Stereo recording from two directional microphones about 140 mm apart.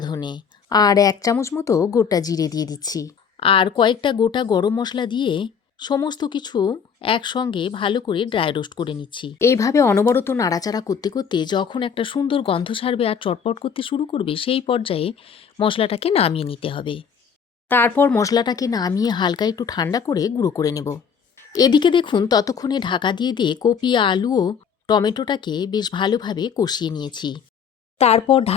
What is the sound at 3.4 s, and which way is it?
Speech, 40° left (ahead or behind).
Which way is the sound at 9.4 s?
20° left (ahead or behind).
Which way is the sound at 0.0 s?
30° left (ahead or behind).